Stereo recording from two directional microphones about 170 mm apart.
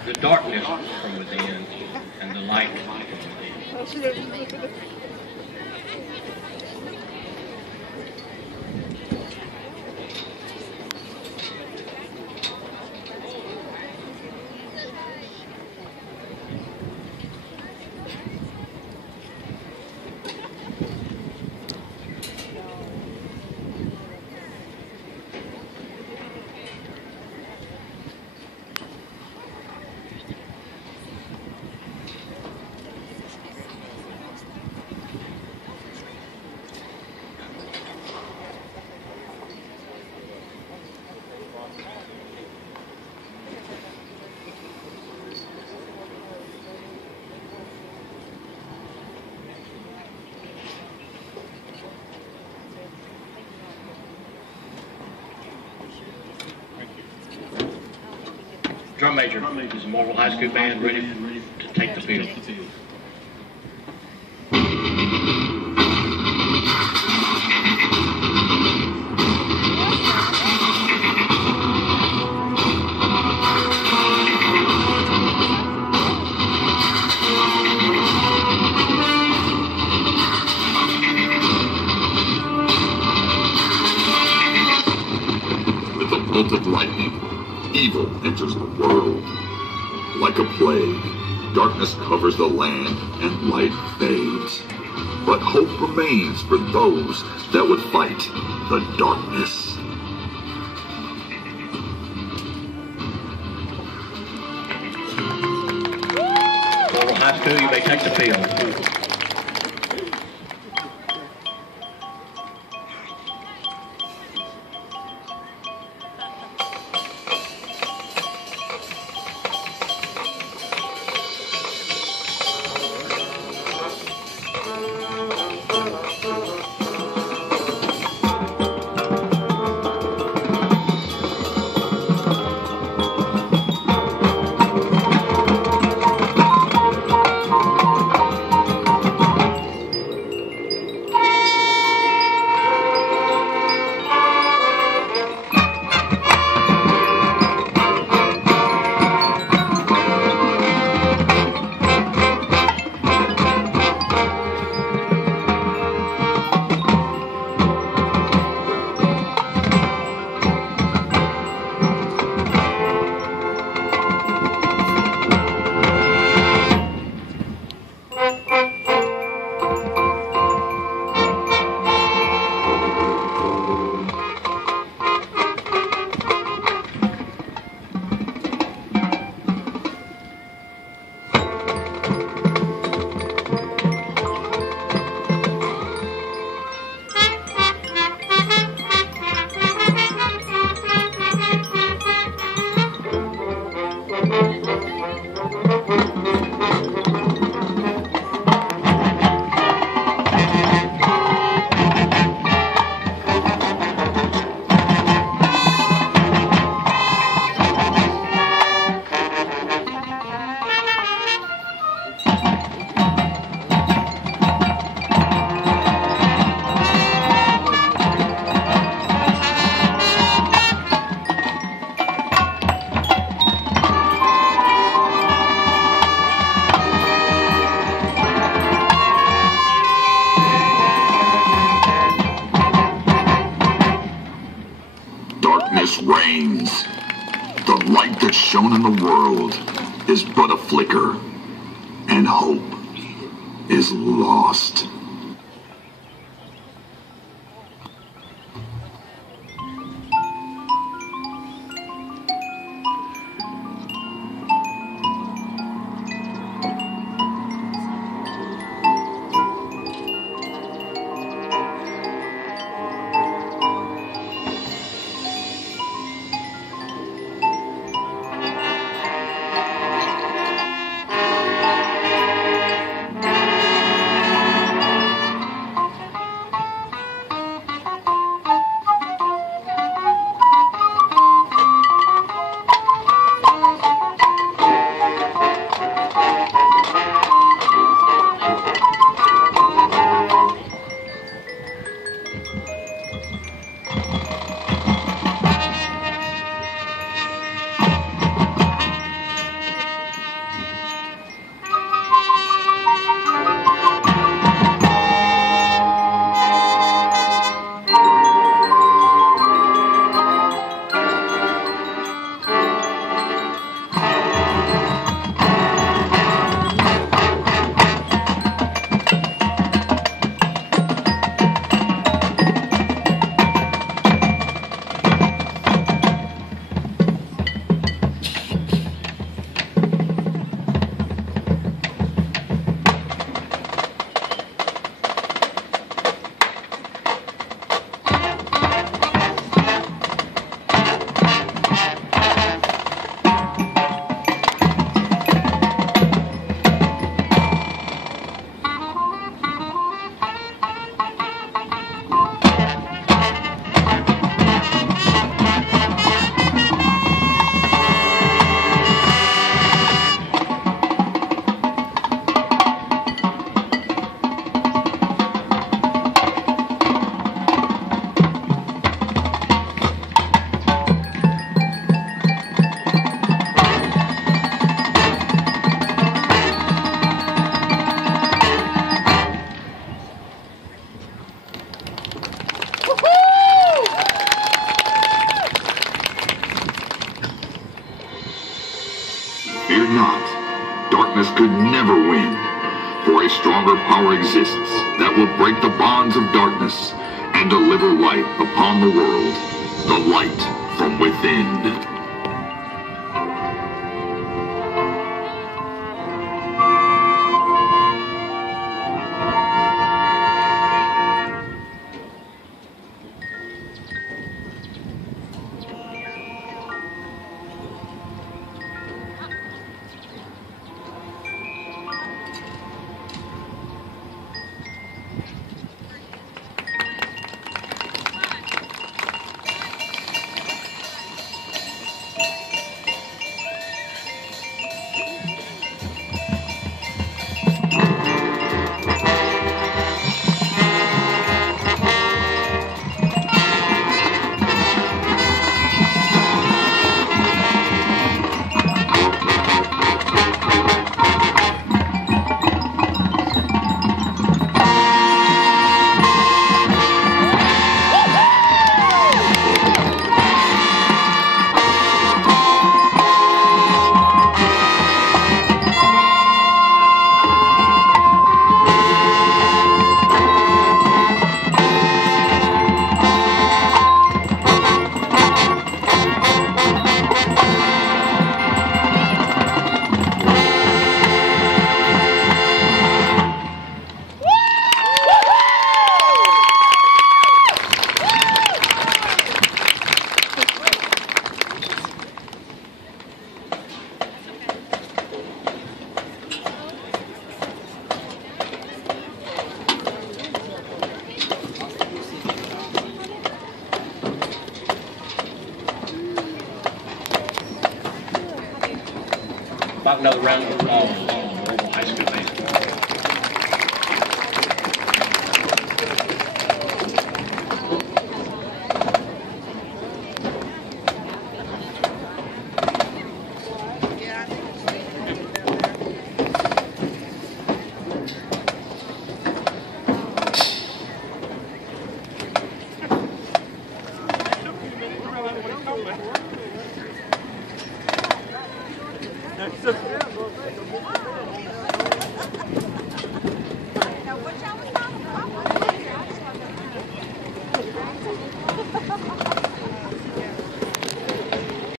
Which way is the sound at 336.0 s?
20° right (ahead or behind).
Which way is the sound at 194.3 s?
5° right (ahead or behind).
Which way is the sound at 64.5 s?
5° right (ahead or behind).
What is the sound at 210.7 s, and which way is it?
Trumpet, 15° right (ahead or behind).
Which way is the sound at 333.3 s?
20° right (ahead or behind).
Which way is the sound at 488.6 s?
40° right (ahead or behind).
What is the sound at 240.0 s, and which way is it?
A man's voice, 15° right (ahead or behind).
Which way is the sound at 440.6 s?
15° right (ahead or behind).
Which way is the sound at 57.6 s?
40° right (ahead or behind).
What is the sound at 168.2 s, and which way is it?
Music, 5° right (ahead or behind).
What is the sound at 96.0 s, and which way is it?
Music, 5° right (ahead or behind).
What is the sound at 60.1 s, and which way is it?
A man's voice, 75° right (ahead or behind).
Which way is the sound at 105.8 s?
35° left (ahead or behind).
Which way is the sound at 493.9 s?
15° right (ahead or behind).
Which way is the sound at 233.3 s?
10° right (ahead or behind).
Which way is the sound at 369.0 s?
25° right (ahead or behind).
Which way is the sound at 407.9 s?
10° right (ahead or behind).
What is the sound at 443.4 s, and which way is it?
Music, 15° right (ahead or behind).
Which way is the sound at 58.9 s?
75° right (ahead or behind).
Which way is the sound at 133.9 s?
15° right (ahead or behind).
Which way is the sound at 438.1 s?
20° right (ahead or behind).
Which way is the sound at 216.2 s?
15° right (ahead or behind).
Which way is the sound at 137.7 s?
15° right (ahead or behind).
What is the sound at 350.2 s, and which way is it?
Music, 10° right (ahead or behind).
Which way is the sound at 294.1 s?
5° right (ahead or behind).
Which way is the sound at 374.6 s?
5° right (ahead or behind).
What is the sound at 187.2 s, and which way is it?
Music, 20° right (ahead or behind).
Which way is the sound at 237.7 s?
10° right (ahead or behind).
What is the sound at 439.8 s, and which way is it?
Music, 5° right (ahead or behind).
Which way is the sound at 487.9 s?
40° right (ahead or behind).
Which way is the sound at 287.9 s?
5° right (ahead or behind).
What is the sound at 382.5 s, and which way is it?
Run, 35° left (ahead or behind).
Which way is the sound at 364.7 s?
20° right (ahead or behind).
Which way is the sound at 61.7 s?
90° right.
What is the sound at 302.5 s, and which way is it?
Music, 15° right (ahead or behind).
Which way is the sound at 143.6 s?
15° right (ahead or behind).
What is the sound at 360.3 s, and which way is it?
Music, 25° right (ahead or behind).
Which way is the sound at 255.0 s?
10° right (ahead or behind).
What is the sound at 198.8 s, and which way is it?
Music, 5° right (ahead or behind).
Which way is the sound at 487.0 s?
40° right (ahead or behind).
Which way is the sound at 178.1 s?
20° right (ahead or behind).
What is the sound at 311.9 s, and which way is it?
Music, 10° right (ahead or behind).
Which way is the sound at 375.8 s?
15° right (ahead or behind).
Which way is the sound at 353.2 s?
10° right (ahead or behind).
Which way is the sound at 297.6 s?
15° right (ahead or behind).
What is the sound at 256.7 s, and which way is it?
Mallet percussion, 10° right (ahead or behind).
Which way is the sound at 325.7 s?
20° right (ahead or behind).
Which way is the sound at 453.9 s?
15° right (ahead or behind).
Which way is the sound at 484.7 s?
40° right (ahead or behind).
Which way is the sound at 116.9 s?
Centre (ahead or behind).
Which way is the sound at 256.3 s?
Centre (ahead or behind).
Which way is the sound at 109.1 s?
40° left (ahead or behind).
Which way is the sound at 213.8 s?
15° right (ahead or behind).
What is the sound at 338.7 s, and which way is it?
Music, 15° right (ahead or behind).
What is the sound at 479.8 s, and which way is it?
Music, 15° right (ahead or behind).